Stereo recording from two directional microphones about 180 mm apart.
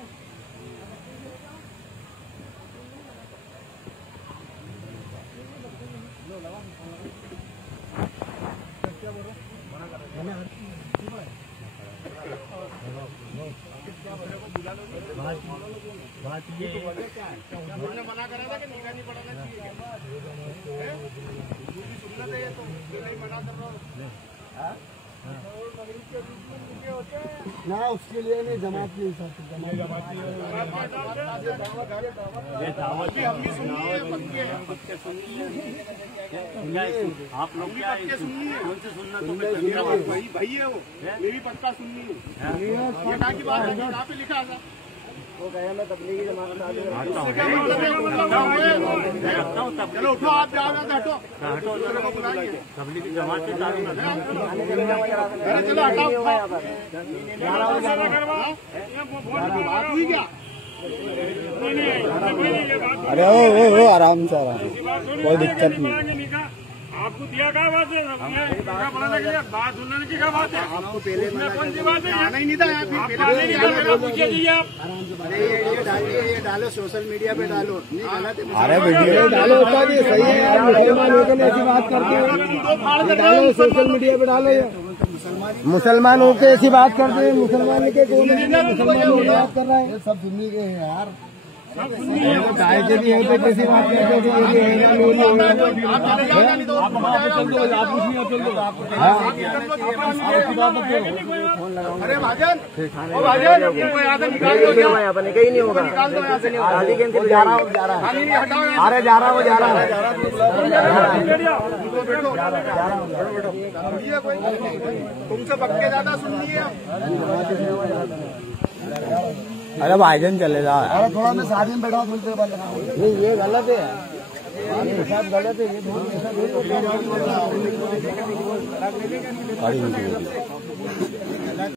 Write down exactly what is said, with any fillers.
मना करा था कि निकाह नहीं पढ़ाना चाहिए, सुनना चाहिए तो नहीं मना कर रहा ना, उसके लिए नहीं, जमात के हिसाब से हम भी सुनिए, आप लोग क्या कौन से सुनना तो भाई भाई है वो, मेरी पत्ता सुननी है, ये कहा की बात है, कहाँ पे लिखा था वो गया मैं तबलीगी जमात में चलो उठो, आप जाओ हटो हटो तबलीगी जमात से तालीम चलो हटाओ, बात हुई क्या? अरे ओ ओ आराम से आराम, कोई दिक्कत नहीं। आपको दिया क्या बात है? बनाने के लिए बात सुनने की क्या बात है? आपको पहले कौन सी बात है? आना ही नहीं था यहाँ पे, पूछे दीजिए आप। अरे ये डालिए, ये डालो सोशल मीडिया पे डालो, अरे वीडियो डालो, सही है यार, मुसलमान होकर ऐसी बात करते हैं, डालो सोशल मीडिया पे डालो, मुसलमान होकर ऐसी बात करते हैं, मुसलमान के कौन बात कर रहा है, सब सुन्नी के हैं यार, चाय के भी होते कैसी बात करते हैं, अरे भाजन अपने कहीं नहीं होगा, गाली के अंदर जा रहा हूँ जा रहा है, अरे जा रहा हूँ जा रहा है, तुमसे पक्के ज्यादा सुन लिए। अरे भाईजान चले जाओ, अरे थोड़ा मैं शादी में बैठा हूँ, नहीं ये गलत है, सब गलत है, ये बहुत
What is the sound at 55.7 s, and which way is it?
Speech, 40° right (ahead or behind).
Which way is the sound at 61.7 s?
45° right (ahead or behind).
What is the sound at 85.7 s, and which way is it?
Speech, 15° right (ahead or behind).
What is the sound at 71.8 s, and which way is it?
Speech, 20° right (ahead or behind).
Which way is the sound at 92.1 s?
45° right (ahead or behind).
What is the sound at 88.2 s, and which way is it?
A man's voice, 40° right (ahead or behind).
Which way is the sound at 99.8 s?
10° right (ahead or behind).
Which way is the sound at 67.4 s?
40° right (ahead or behind).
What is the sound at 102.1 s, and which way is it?
A man's voice, 20° right (ahead or behind).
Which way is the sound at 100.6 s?
25° right (ahead or behind).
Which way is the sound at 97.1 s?
25° right (ahead or behind).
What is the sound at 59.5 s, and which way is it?
Speech, 40° right (ahead or behind).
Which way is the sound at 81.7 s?
30° right (ahead or behind).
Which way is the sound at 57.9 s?
40° right (ahead or behind).